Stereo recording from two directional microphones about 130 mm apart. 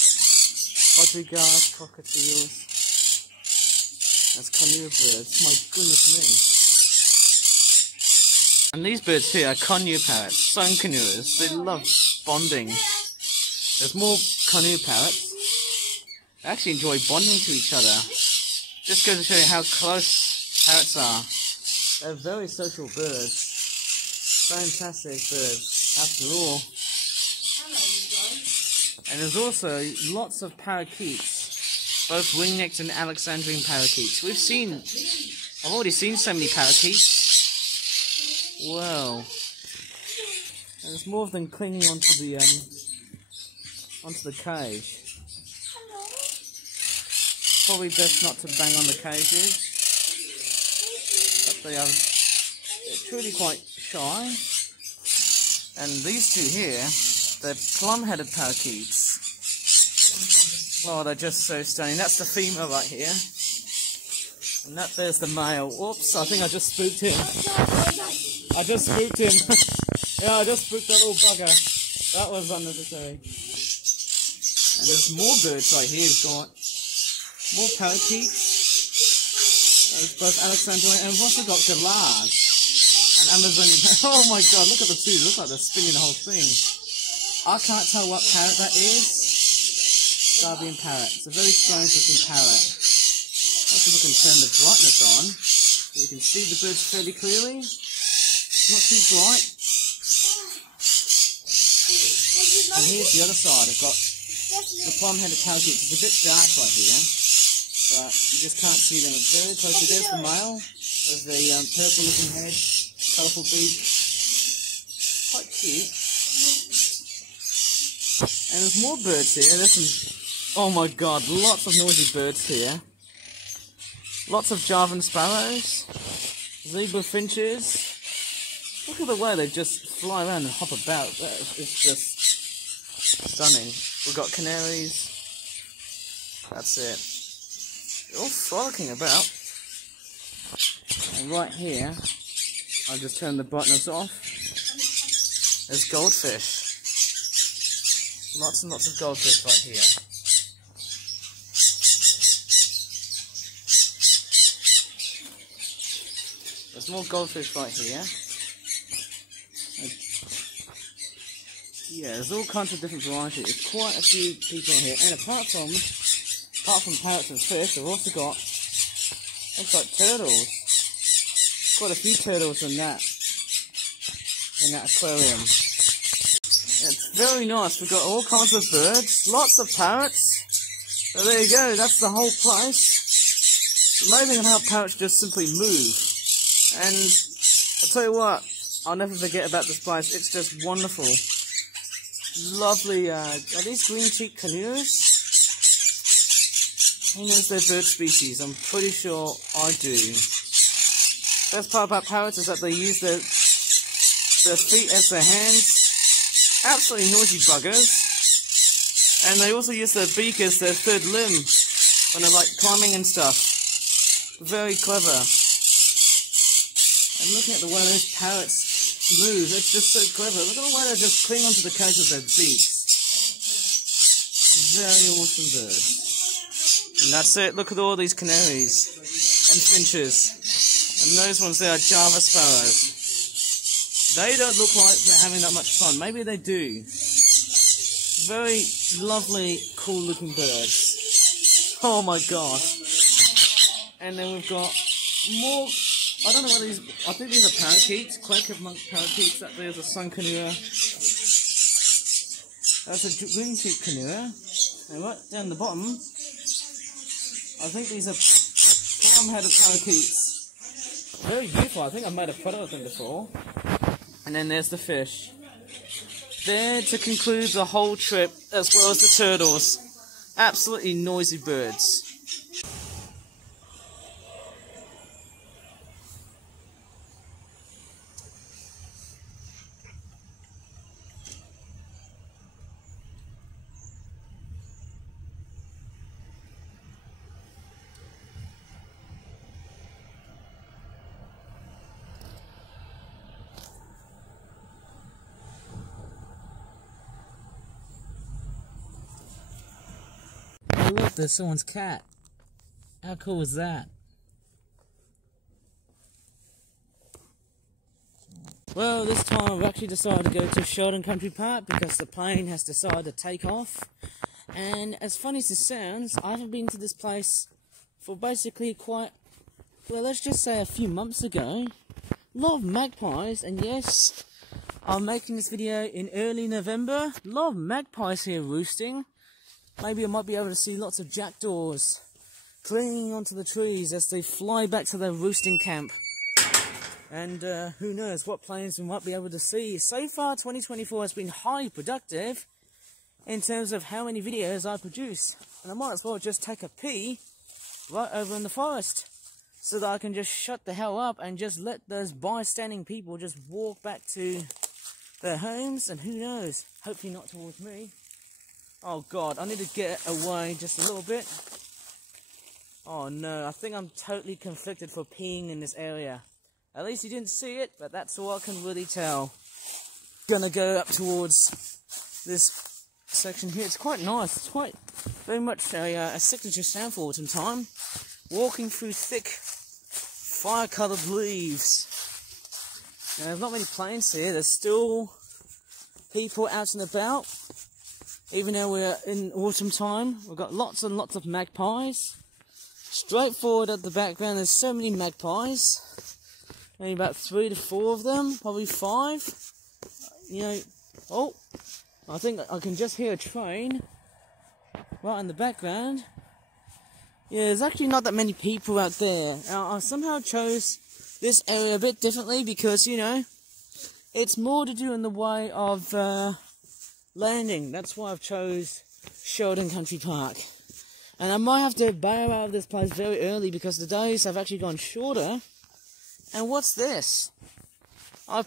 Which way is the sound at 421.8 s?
75° left (ahead or behind).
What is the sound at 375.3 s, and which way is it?
Speech, 20° left (ahead or behind).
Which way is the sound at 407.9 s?
25° left (ahead or behind).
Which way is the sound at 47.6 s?
25° left (ahead or behind).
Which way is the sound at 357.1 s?
5° left (ahead or behind).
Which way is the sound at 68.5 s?
65° left (ahead or behind).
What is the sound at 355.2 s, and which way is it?
Speech, 20° left (ahead or behind).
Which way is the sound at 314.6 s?
60° left (ahead or behind).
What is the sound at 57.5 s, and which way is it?
Owl, 15° left (ahead or behind).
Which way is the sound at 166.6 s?
50° left (ahead or behind).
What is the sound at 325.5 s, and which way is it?
Speech, 10° left (ahead or behind).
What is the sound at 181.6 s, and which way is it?
Speech, 15° left (ahead or behind).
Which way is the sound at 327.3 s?
15° left (ahead or behind).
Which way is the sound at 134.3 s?
25° left (ahead or behind).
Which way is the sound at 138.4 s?
5° left (ahead or behind).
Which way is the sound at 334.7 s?
20° left (ahead or behind).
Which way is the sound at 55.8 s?
20° left (ahead or behind).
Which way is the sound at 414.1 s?
40° left (ahead or behind).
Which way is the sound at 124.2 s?
30° left (ahead or behind).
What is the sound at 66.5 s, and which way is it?
Speech, 60° left (ahead or behind).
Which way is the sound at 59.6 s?
90° left.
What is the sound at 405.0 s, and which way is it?
Speech, 40° left (ahead or behind).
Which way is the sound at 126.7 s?
35° left (ahead or behind).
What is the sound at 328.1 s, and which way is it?
Speech, 25° left (ahead or behind).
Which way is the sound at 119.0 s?
20° left (ahead or behind).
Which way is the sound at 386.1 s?
35° left (ahead or behind).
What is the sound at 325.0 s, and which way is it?
Speech, 30° left (ahead or behind).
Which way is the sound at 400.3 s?
55° left (ahead or behind).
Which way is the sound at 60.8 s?
20° left (ahead or behind).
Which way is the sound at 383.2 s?
30° left (ahead or behind).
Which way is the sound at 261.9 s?
70° left (ahead or behind).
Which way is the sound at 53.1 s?
20° left (ahead or behind).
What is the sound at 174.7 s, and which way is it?
Speech, 50° left (ahead or behind).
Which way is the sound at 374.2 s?
40° left (ahead or behind).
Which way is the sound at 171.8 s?
35° left (ahead or behind).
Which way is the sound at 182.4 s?
35° left (ahead or behind).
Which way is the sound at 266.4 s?
30° left (ahead or behind).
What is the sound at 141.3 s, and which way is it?
Speech, 30° left (ahead or behind).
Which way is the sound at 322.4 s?
70° left (ahead or behind).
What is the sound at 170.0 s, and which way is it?
Speech, 30° left (ahead or behind).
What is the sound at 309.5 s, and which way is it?
Speech, 50° left (ahead or behind).